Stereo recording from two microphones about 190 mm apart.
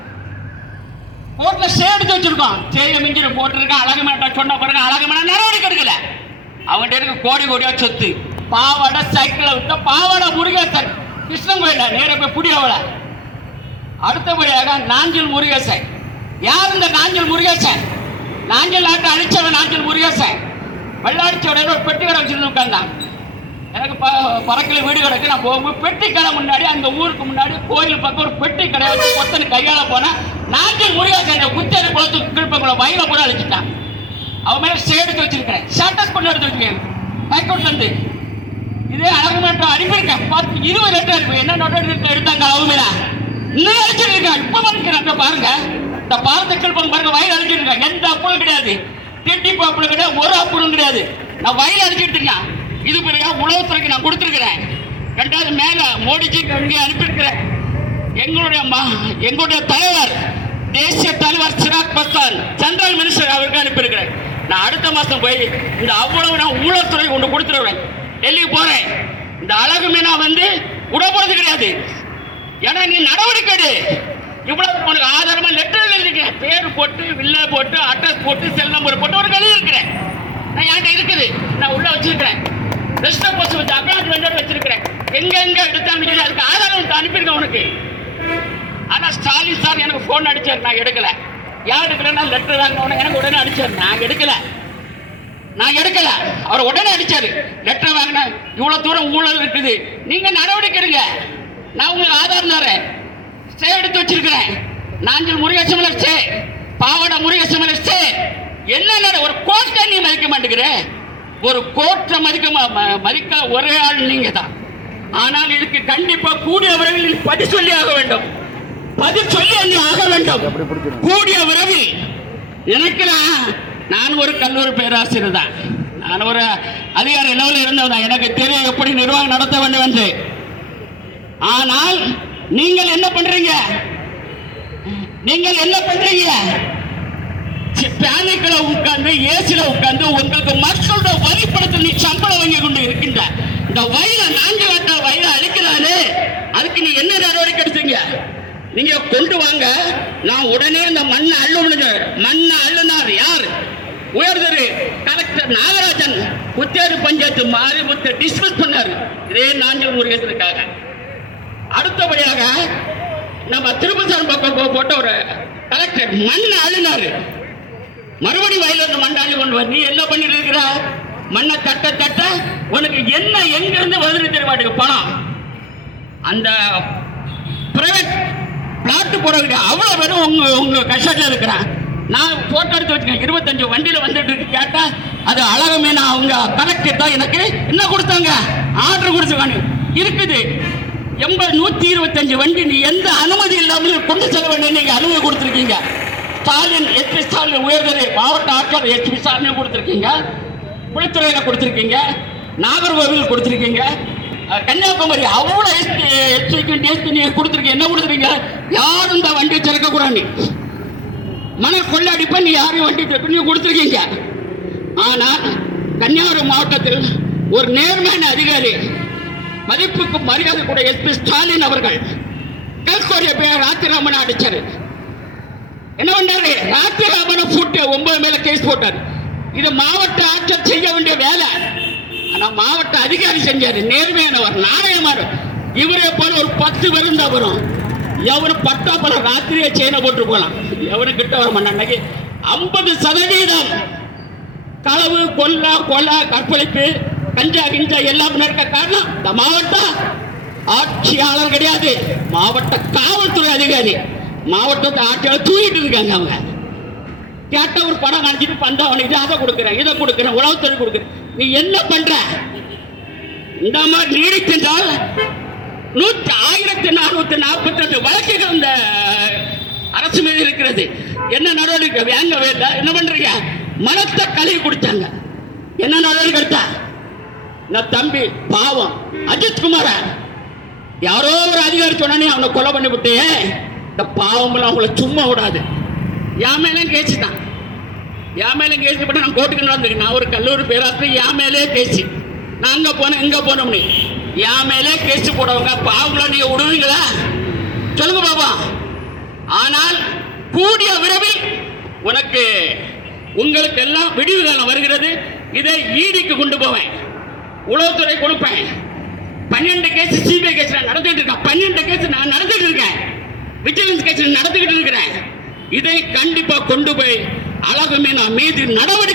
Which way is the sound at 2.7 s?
30° right (ahead or behind).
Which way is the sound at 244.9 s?
40° right (ahead or behind).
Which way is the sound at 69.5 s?
40° right (ahead or behind).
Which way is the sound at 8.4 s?
30° right (ahead or behind).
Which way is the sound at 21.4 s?
35° right (ahead or behind).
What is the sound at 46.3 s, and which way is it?
A man's voice, 35° right (ahead or behind).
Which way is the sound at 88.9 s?
40° right (ahead or behind).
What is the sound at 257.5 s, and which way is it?
A man's voice, 35° right (ahead or behind).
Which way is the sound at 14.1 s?
35° right (ahead or behind).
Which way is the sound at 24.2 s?
30° right (ahead or behind).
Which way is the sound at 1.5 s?
30° right (ahead or behind).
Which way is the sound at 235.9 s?
40° right (ahead or behind).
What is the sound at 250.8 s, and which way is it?
A man's voice, 35° right (ahead or behind).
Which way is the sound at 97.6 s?
50° right (ahead or behind).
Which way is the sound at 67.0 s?
10° right (ahead or behind).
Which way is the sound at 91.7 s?
35° right (ahead or behind).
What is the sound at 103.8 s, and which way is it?
A man's voice, 50° right (ahead or behind).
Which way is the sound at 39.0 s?
35° right (ahead or behind).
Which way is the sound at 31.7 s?
35° right (ahead or behind).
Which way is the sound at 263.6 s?
35° right (ahead or behind).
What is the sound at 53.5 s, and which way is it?
A man's voice, 45° right (ahead or behind).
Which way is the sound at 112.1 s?
50° right (ahead or behind).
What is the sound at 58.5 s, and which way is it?
A man's voice, 40° right (ahead or behind).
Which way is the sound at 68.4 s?
40° right (ahead or behind).